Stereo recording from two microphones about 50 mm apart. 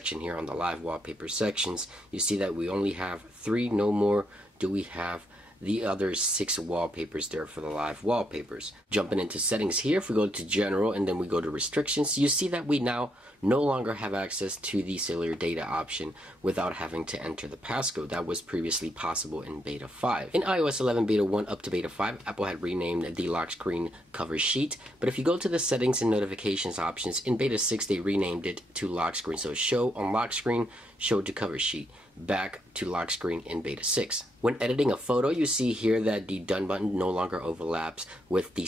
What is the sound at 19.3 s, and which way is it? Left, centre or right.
Speech, right.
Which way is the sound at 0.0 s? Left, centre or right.
Right.